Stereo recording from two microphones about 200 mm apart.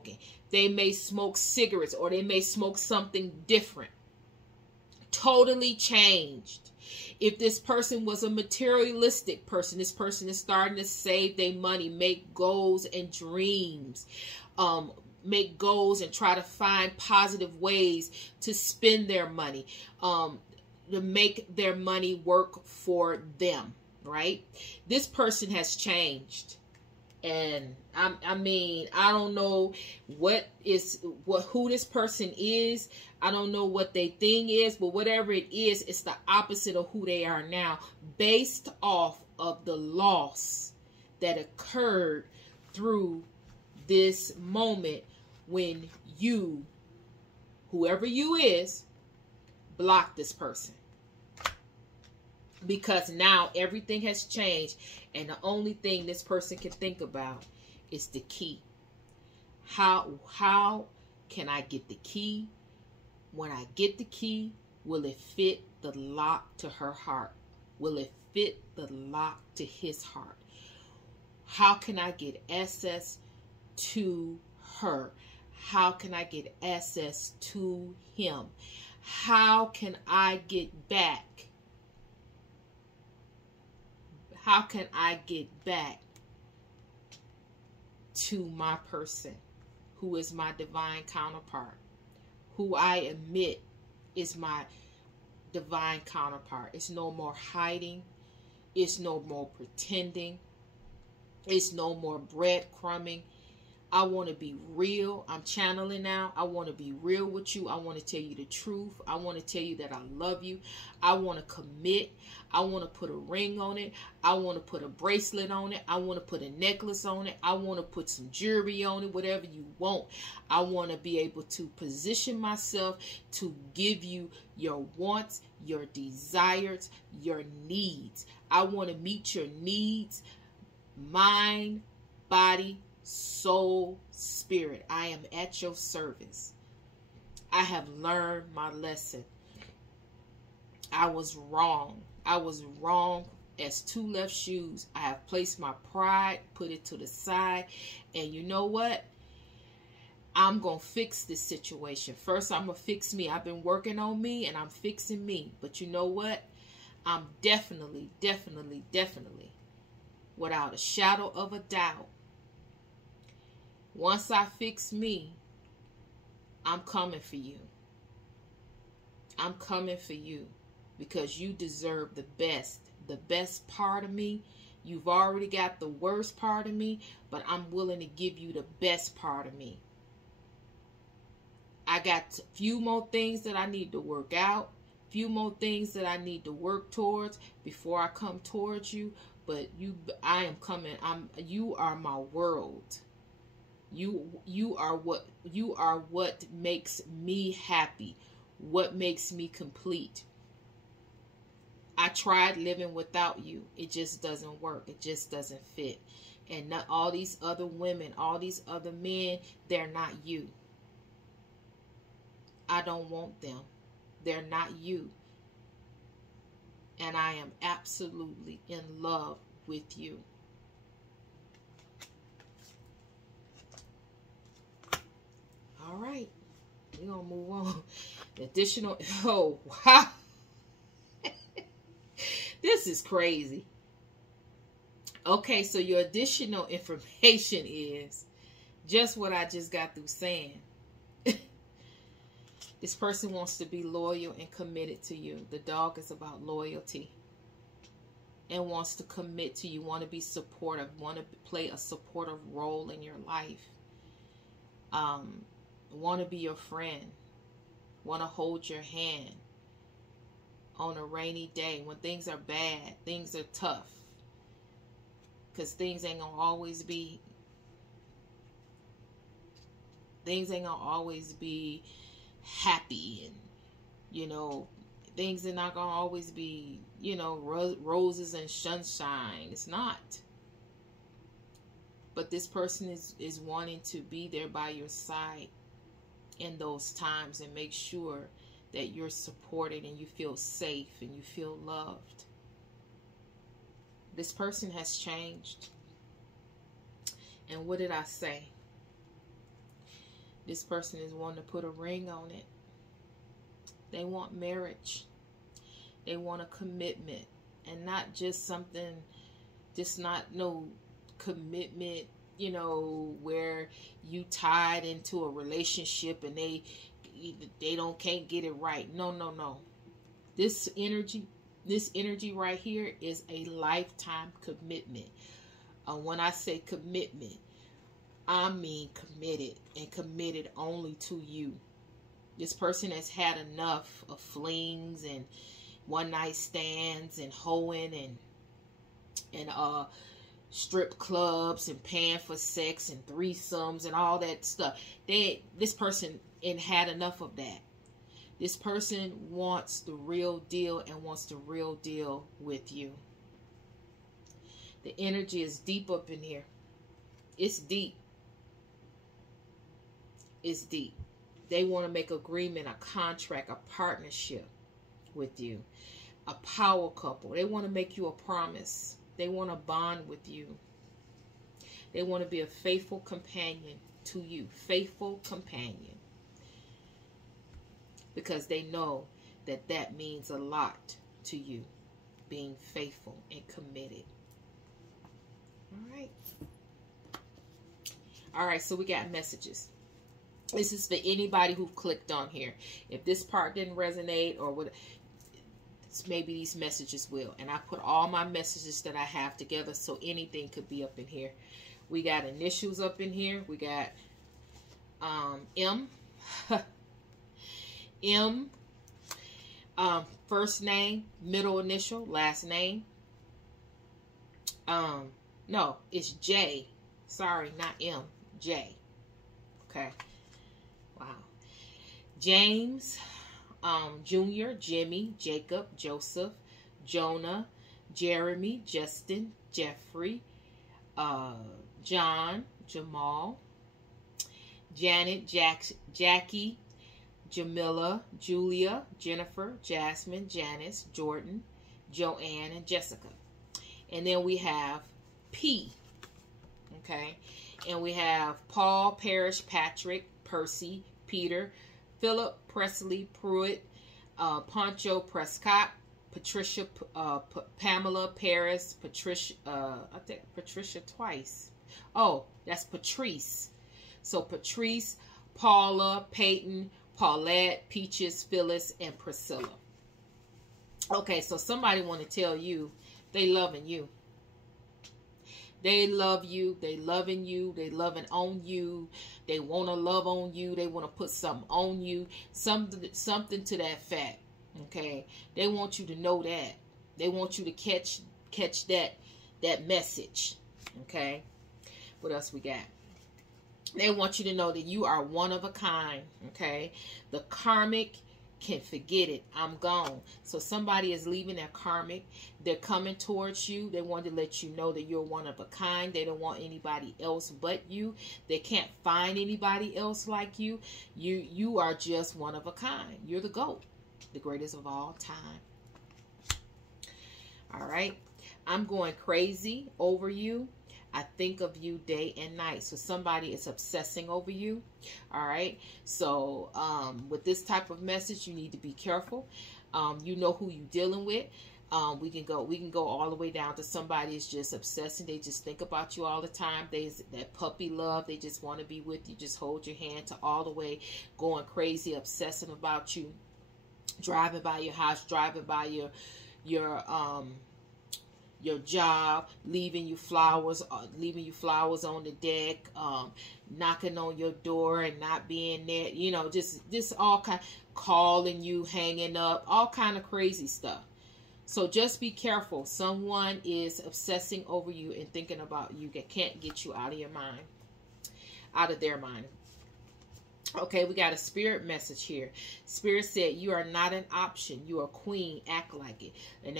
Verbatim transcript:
They may smoke cigarettes, or they may smoke something different. Totally changed. If this person was a materialistic person, this person is starting to save their money, make goals and dreams, um, make goals and try to find positive ways to spend their money, um, to make their money work for them, right? This person has changed. And I, I mean, I don't know what is, what, who this person is. I don't know what their thing is, but whatever it is, it's the opposite of who they are now, based off of the loss that occurred through this moment when you, whoever you is, block this person. Because now everything has changed, and the only thing this person can think about is the key. How, how can I get the key? When I get the key, will it fit the lock to her heart? Will it fit the lock to his heart? How can I get access to her? How can I get access to him? How can I get back? How can I get back to my person, who is my divine counterpart, who I admit is my divine counterpart? It's no more hiding. It's no more pretending. It's no more breadcrumbing. I want to be real. I'm channeling now. I want to be real with you. I want to tell you the truth. I want to tell you that I love you. I want to commit. I want to put a ring on it. I want to put a bracelet on it. I want to put a necklace on it. I want to put some jewelry on it, whatever you want. I want to be able to position myself to give you your wants, your desires, your needs. I want to meet your needs, mind, body, soul, spirit. I am at your service. I have learned my lesson. I was wrong. I was wrong as two left shoes. I have placed my pride, put it to the side, and you know what? I'm going to fix this situation. First, I'm going to fix me. I've been working on me, and I'm fixing me. But you know what? I'm definitely, definitely, definitely, without a shadow of a doubt, once I fix me, I'm coming for you. I'm coming for you because you deserve the best. The best part of me. You've already got the worst part of me, but I'm willing to give you the best part of me. I got a few more things that I need to work out. Few more things that I need to work towards before I come towards you. But you, I am coming. I'm. You are my world. You you are what you are what makes me happy, what makes me complete. I tried living without you. It just doesn't work. It just doesn't fit. And not all these other women, all these other men, they're not you. I don't want them. They're not you. And I am absolutely in love with you. All right, we're going to move on. Additional, oh, wow. This is crazy. Okay, so your additional information is just what I just got through saying. This person wants to be loyal and committed to you. The dog is about loyalty and wants to commit to you, want to be supportive, want to play a supportive role in your life. Um, want to be your friend, want to hold your hand on a rainy day when things are bad, things are tough, because things ain't gonna always be, things ain't gonna always be happy, and you know, things are not gonna always be, you know, ro roses and sunshine. It's not. But this person is is wanting to be there by your side in those times and make sure that you're supported and you feel safe and you feel loved. This person has changed. And what did I say? This person is wanting to put a ring on it. They want marriage. They want a commitment. And not just something, just not no commitment, you know, where you tied into a relationship and they they don't can't get it right. No, no, no. This energy, this energy right here is a lifetime commitment. Uh, when I say commitment, I mean committed, and committed only to you. This person has had enough of flings and one night stands and hoeing and and uh strip clubs and paying for sex and threesomes and all that stuff. They this person and had enough of that. This person wants the real deal and wants the real deal with you. The energy is deep up in here. It's deep. It's deep. They want to make agreement, a contract, a partnership with you. A power couple. They want to make you a promise. They want to bond with you. They want to be a faithful companion to you. Faithful companion. Because they know that that means a lot to you. Being faithful and committed. All right. All right, so we got messages. This is for anybody who clicked on here. If this part didn't resonate or what, maybe these messages will. And I put all my messages that I have together so anything could be up in here. We got initials up in here. We got um, M. M. Um, first name, middle initial, last name. Um, no, it's J. Sorry, not M. J. Okay. Wow. James, um, Junior, Jimmy, Jacob, Joseph, Jonah, Jeremy, Justin, Jeffrey, uh, John, Jamal, Janet, Jack, Jackie, Jamila, Julia, Jennifer, Jasmine, Janice, Jordan, Joanne, and Jessica. And then we have P. Okay. And we have Paul, Parrish, Patrick, Percy, Peter, Philip, Presley, Pruitt, uh, Poncho, Prescott, Patricia, uh, P Pamela, Paris, Patricia, uh, I think Patricia twice. Oh, that's Patrice. So Patrice, Paula, Peyton, Paulette, Peaches, Phyllis, and Priscilla. Okay, so somebody want to tell you they loving you. They love you. They loving you. They loving on you. They want to love on you. They want to put something on you. Something, something to that fact. Okay. They want you to know that. They want you to catch, catch that, that message. Okay. What else we got? They want you to know that you are one of a kind. Okay. The karmic can forget it. I'm gone. So somebody is leaving their karmic. They're coming towards you. They want to let you know that you're one of a kind. They don't want anybody else but you. They can't find anybody else like you. You you are just one of a kind. You're the GOAT, the greatest of all time. All right. I'm going crazy over you. I think of you day and night. So somebody is obsessing over you. All right. So um, with this type of message, you need to be careful. Um, you know who you're dealing with. Um, we can go. We can go all the way down to somebody is just obsessing. They just think about you all the time. They that puppy love. They just want to be with you. Just hold your hand to all the way, going crazy, obsessing about you. Driving by your house, driving by your your um. your job, leaving you flowers, uh, leaving you flowers on the deck, um, knocking on your door and not being there, you know, just, just all kind, calling you, hanging up, all kind of crazy stuff. So just be careful. Someone is obsessing over you and thinking about you that can't get you out of your mind, out of their mind. Okay, we got a spirit message here. Spirit said, you are not an option. You are a queen. Act like it. And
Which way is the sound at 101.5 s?
30° right (ahead or behind).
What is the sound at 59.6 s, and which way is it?
A man's voice, 30° right (ahead or behind).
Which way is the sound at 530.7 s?
30° right (ahead or behind).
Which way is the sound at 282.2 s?
30° right (ahead or behind).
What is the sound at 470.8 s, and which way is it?
Speech, 30° right (ahead or behind).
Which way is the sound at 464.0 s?
30° right (ahead or behind).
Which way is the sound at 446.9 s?
30° right (ahead or behind).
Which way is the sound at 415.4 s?
30° right (ahead or behind).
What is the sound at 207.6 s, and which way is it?
Speech, 30° right (ahead or behind).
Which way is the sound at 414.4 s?
30° right (ahead or behind).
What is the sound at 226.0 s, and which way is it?
Speech, 30° right (ahead or behind).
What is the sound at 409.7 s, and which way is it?
Speech, 30° right (ahead or behind).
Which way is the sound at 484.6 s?
30° right (ahead or behind).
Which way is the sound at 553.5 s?
30° right (ahead or behind).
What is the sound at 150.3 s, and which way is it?
Speech, 30° right (ahead or behind).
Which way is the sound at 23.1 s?
30° right (ahead or behind).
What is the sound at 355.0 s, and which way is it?
Speech, 30° right (ahead or behind).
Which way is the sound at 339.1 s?
30° right (ahead or behind).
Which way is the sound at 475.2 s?
30° right (ahead or behind).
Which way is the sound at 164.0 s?
30° right (ahead or behind).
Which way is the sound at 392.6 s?
30° right (ahead or behind).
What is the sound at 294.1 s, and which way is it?
Speech, 25° right (ahead or behind).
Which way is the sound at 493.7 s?
30° right (ahead or behind).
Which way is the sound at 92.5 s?
30° right (ahead or behind).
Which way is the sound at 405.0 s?
30° right (ahead or behind).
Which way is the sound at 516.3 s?
Centre (ahead or behind).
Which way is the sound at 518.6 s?
30° right (ahead or behind).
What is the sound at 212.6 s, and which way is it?
Speech, 30° right (ahead or behind).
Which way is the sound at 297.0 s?
25° right (ahead or behind).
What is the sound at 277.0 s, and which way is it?
Speech, 30° right (ahead or behind).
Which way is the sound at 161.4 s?
30° right (ahead or behind).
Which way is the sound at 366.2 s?
30° right (ahead or behind).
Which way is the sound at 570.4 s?
30° right (ahead or behind).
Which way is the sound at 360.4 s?
30° right (ahead or behind).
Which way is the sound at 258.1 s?
25° right (ahead or behind).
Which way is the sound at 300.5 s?
25° right (ahead or behind).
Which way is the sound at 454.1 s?
30° right (ahead or behind).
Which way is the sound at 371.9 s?
30° right (ahead or behind).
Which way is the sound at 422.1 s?
30° right (ahead or behind).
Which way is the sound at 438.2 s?
30° right (ahead or behind).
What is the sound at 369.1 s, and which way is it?
Speech, 35° right (ahead or behind).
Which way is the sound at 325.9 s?
30° right (ahead or behind).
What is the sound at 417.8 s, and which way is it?
Speech, 30° right (ahead or behind).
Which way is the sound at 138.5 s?
30° right (ahead or behind).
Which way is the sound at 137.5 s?
30° right (ahead or behind).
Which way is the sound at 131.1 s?
30° right (ahead or behind).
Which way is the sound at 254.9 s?
30° right (ahead or behind).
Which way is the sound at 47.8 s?
30° right (ahead or behind).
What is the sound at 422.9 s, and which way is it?
Speech, 30° right (ahead or behind).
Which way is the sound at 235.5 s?
30° right (ahead or behind).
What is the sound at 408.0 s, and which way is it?
Speech, 30° right (ahead or behind).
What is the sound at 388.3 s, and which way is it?
Speech, 35° right (ahead or behind).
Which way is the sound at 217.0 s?
30° right (ahead or behind).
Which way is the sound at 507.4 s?
30° right (ahead or behind).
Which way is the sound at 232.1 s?
35° right (ahead or behind).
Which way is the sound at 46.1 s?
30° right (ahead or behind).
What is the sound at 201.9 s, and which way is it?
Speech, 35° right (ahead or behind).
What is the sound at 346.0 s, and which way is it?
A woman's voice, 30° right (ahead or behind).